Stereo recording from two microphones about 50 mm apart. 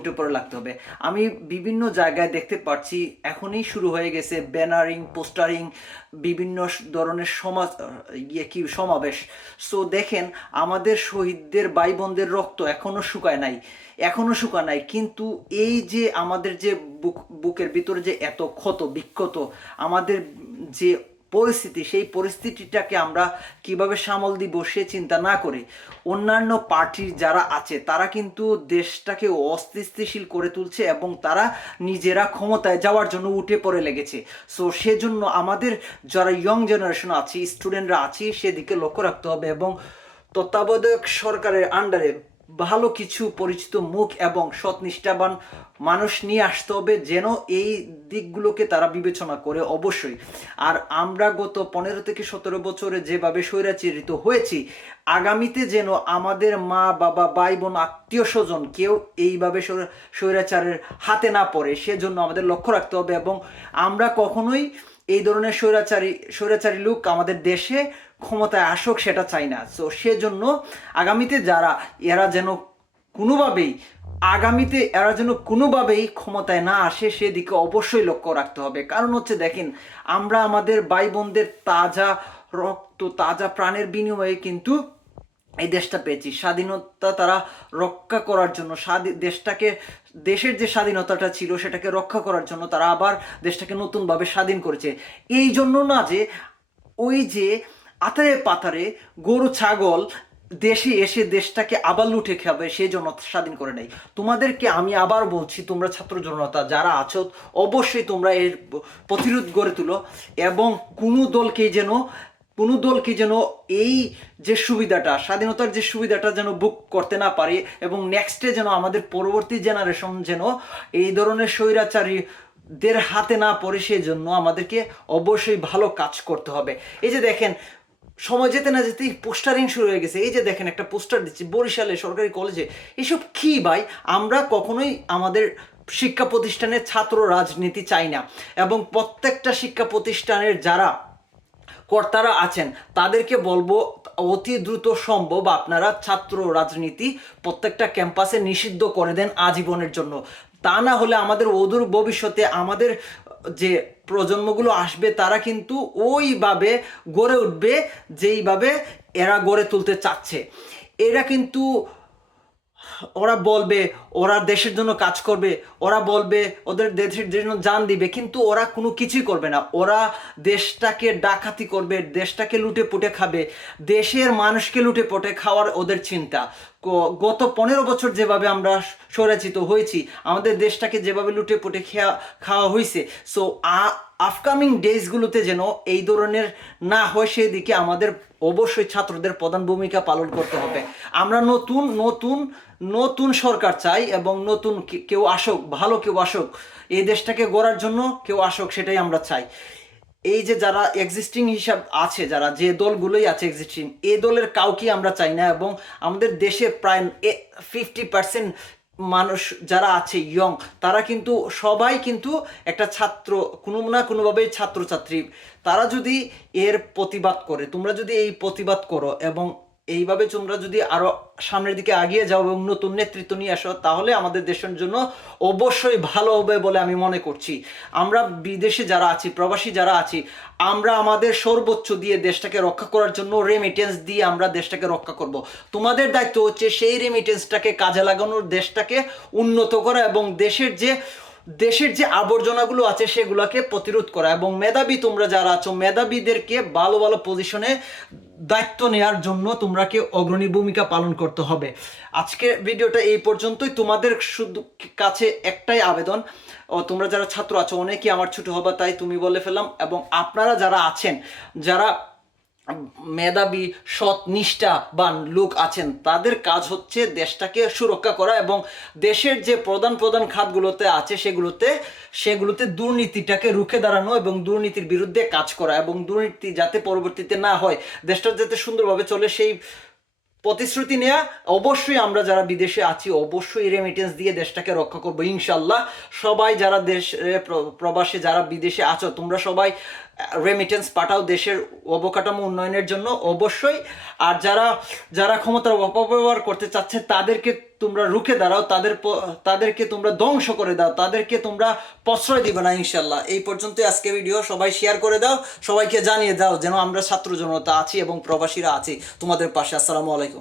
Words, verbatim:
পরে লাগতে হবে। আমি বিভিন্ন জায়গায় দেখতে পাচ্ছি এখনই শুরু হয়ে গেছে ব্যানারিং, পোস্টারিং, বিভিন্ন ধরনের সমাজ ইয়ে কি সমাবেশ। সো দেখেন আমাদের শহীদদের ভাই বোনদের রক্ত এখনও শুকায় নাই, এখনও শুকায় নাই, কিন্তু এই যে আমাদের যে বুক বুকের ভিতরে যে এত ক্ষত বিক্ষত আমাদের যে পরিস্থিতি, সেই পরিস্থিতিটাকে আমরা কিভাবে সামাল দিব সে চিন্তা না করে অন্যান্য পার্টির যারা আছে তারা কিন্তু দেশটাকে অস্থিতিশীল করে তুলছে এবং তারা নিজেরা ক্ষমতায় যাওয়ার জন্য উঠে পড়ে লেগেছে। সো সেজন্য আমাদের যারা ইয়ং জেনারেশন আছি, স্টুডেন্টরা আছি, সেদিকে লক্ষ্য রাখতে হবে এবং তত্ত্বাবধায়ক সরকারের আন্ডারে ভালো কিছু পরিচিত মুখ এবং সৎনিষ্ঠাবান মানুষ নিয়ে আসতে হবে যেন এই দিকগুলোকে তারা বিবেচনা করে অবশ্যই। আর আমরা গত পনেরো থেকে সতেরো বছরে যেভাবে স্বৈরাচারিত হয়েছি, আগামীতে যেন আমাদের মা বাবা ভাই বোন আত্মীয় স্বজন কেউ এইভাবে স্বৈরাচারের হাতে না পড়ে সেজন্য আমাদের লক্ষ্য রাখতে হবে এবং আমরা কখনোই এই ধরনের স্বৈরাচারী স্বৈরাচারী লোক আমাদের দেশে ক্ষমতায় আসুক সেটা চাই না। সো সেজন্য আগামীতে যারা এরা যেন কোনোভাবেই আগামীতে এরা যেন কোনোভাবেই ক্ষমতায় না আসে সেদিকে অবশ্যই লক্ষ্য রাখতে হবে। কারণ হচ্ছে দেখেন আমরা আমাদের ভাই বোনদের তাজা রক্ত তাজা প্রাণের বিনিময়ে কিন্তু এই দেশটা পেয়েছি। স্বাধীনতা তারা রক্ষা করার জন্য স্বাধীন দেশটাকে দেশের যে স্বাধীনতাটা ছিল সেটাকে রক্ষা করার জন্য তারা আবার দেশটাকে নতুনভাবে স্বাধীন করেছে। এই জন্য না যে ওই যে আতারে পাতারে গরু ছাগল দেশে এসে দেশটাকে আবার লুটে খাবে সেই জন্য স্বাধীন করে নেই। তোমাদেরকে আমি আবার বলছি, তোমরা ছাত্র জনতা যারা আছো অবশ্যই তোমরা এর প্রতিরোধ গড়ে তুলো এবং কোনো দলকে যেন কোনো দলকে যেন এই যে সুবিধাটা স্বাধীনতার যে সুবিধাটা যেন বুক করতে না পারে এবং নেক্সটে যেন আমাদের পরবর্তী জেনারেশন যেন এই ধরনের স্বৈরাচারীদের হাতে না পড়ে সেই জন্য আমাদেরকে অবশ্যই ভালো কাজ করতে হবে। এই যে দেখেন সময় যেতে না যেতেই পোস্টারিং শুরু হয়ে গেছে। এই যে দেখেন একটা পোস্টার দিচ্ছি বরিশালে সরকারি কলেজে। এসব কি ভাই? আমরা কখনোই আমাদের শিক্ষা প্রতিষ্ঠানের ছাত্র রাজনীতি চাই না এবং প্রত্যেকটা শিক্ষা প্রতিষ্ঠানের যারা কর্তারা আছেন তাদেরকে বলবো অতি দ্রুত সম্ভব আপনারা ছাত্র রাজনীতি প্রত্যেকটা ক্যাম্পাসে নিষিদ্ধ করে দেন আজীবনের জন্য। তা না হলে আমাদের অদূর ভবিষ্যতে আমাদের যে প্রজন্মগুলো আসবে তারা কিন্তু ওইভাবে গড়ে উঠবে যেইভাবে এরা গড়ে তুলতে চাচ্ছে। এরা কিন্তু ওরা বলবে ওরা দেশের জন্য কাজ করবে, ওরা বলবে ওদের দেশের জন্য জান দিবে, কিন্তু ওরা কোনো কিছুই করবে না। ওরা দেশটাকে ডাকাতি করবে, দেশটাকে লুটে পুটে খাবে, দেশের মানুষকে লুটে পুটে খাওয়ার ওদের চিন্তা। গত পনেরো বছর যেভাবে আমরা স্বৈরাচিত হয়েছি, আমাদের দেশটাকে যেভাবে লুটে পুটে খেয়া খাওয়া হয়েছে, সো আপকামিং ডেজগুলোতে যেন এই ধরনের না হয় সেদিকে আমাদের অবশ্যই ছাত্রদের প্রধান ভূমিকা পালন করতে হবে। আমরা নতুন নতুন নতুন সরকার চাই এবং নতুন কেউ আসুক, ভালো কেউ আসুক, এই দেশটাকে গড়ার জন্য কেউ আসুক, সেটাই আমরা চাই। এই যে যারা এক্সিস্টিং হিসাব আছে, যারা যে দলগুলোই আছে এক্সিস্টিং, এই দলের কাউকে আমরা চাই না। এবং আমাদের দেশে প্রায় ফিফটি পার্সেন্ট মানুষ যারা আছে ইয়ং, তারা কিন্তু সবাই কিন্তু একটা ছাত্র, কোনো না কোনোভাবে ছাত্রছাত্রী। তারা যদি এর প্রতিবাদ করে, তোমরা যদি এই প্রতিবাদ করো এবং এইভাবে তোমরা যদি আরও সামনের দিকে এগিয়ে যাও এবং নতুন নেতৃত্ব নিয়ে আসো, তাহলে আমাদের দেশের জন্য অবশ্যই ভালো হবে বলে আমি মনে করছি। আমরা বিদেশে যারা আছি, প্রবাসী যারা আছি, আমরা আমাদের সর্বোচ্চ দিয়ে দেশটাকে রক্ষা করার জন্য রেমিটেন্স দিয়ে আমরা দেশটাকে রক্ষা করব। তোমাদের দায়িত্ব হচ্ছে সেই রেমিটেন্সটাকে কাজে লাগানোর, দেশটাকে উন্নত করা এবং দেশের যে দেশের যে আবর্জনাগুলো আছে সেগুলোকে প্রতিরোধ করা। এবং মেধাবী তোমরা যারা আছো, মেধাবীদেরকে ভালো ভালো পজিশনে দায়িত্ব নেওয়ার জন্য তোমরাকে অগ্রণী ভূমিকা পালন করতে হবে। আজকে ভিডিওটা এই পর্যন্তই। তোমাদের শুধু কাছে একটাই আবেদন, ও তোমরা যারা ছাত্র আছো, অনেকেই আমার ছোটো হবা তাই তুমি বলে ফেললাম, এবং আপনারা যারা আছেন, যারা মেধাবী সৎ নিষ্ঠাবান লোক আছেন, তাদের কাজ হচ্ছে দেশটাকে সুরক্ষা করা এবং দেশের যে প্রধান প্রধান খাতগুলোতে আছে সেগুলোতে সেগুলোতে দুর্নীতিটাকে রুখে দাঁড়ানো এবং দুর্নীতির বিরুদ্ধে কাজ করা, এবং দুর্নীতি যাতে পরবর্তীতে না হয়, দেশটা যাতে সুন্দরভাবে চলে সেই প্রতিশ্রুতি নেওয়া। অবশ্যই আমরা যারা বিদেশে আছি অবশ্যই রেমিটেন্স দিয়ে দেশটাকে রক্ষা করবো ইনশাল্লাহ। সবাই যারা দেশ প্রবাসে যারা বিদেশে আছো, তোমরা সবাই রেমিটেন্স পাঠাও দেশের অবকাঠামো উন্নয়নের জন্য অবশ্যই। আর যারা যারা ক্ষমতার অপব্যবহার করতে চাচ্ছে তাদেরকে তোমরা রুখে দাঁড়াও, তাদের তাদেরকে তোমরা ধ্বংস করে দাও, তাদেরকে তোমরা প্রশ্রয় দিবে না ইনশাল্লাহ। এই পর্যন্তই আজকে ভিডিও। সবাই শেয়ার করে দাও, সবাইকে জানিয়ে দাও যেন আমরা ছাত্র জনতা আছি এবং প্রবাসীরা আছি তোমাদের পাশে। আসসালামু আলাইকুম।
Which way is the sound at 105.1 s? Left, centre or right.
Right.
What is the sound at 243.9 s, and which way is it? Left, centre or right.
Speech, centre.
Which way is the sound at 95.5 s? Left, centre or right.
Right.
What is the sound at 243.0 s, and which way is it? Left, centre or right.
Speech, right.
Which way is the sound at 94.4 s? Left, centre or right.
Right.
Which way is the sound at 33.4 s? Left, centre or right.
Right.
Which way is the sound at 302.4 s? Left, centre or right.
Centre.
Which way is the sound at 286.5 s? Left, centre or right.
Centre.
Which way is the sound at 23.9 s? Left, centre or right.
Right.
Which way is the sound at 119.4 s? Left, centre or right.
Right.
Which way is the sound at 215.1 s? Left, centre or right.
Centre.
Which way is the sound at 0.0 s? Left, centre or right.
Right.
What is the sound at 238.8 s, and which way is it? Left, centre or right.
Speech, centre.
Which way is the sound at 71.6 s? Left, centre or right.
Right.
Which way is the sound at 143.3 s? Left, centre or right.
Centre.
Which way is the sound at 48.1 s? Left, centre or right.
Centre.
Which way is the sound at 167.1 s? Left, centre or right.
Centre.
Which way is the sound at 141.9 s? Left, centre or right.
Centre.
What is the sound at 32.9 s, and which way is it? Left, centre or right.
A man's voice, centre.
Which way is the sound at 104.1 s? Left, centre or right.
Right.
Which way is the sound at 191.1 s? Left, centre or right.
Centre.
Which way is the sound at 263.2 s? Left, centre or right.
Centre.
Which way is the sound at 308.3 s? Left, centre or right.
Centre.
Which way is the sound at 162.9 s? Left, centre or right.
Centre.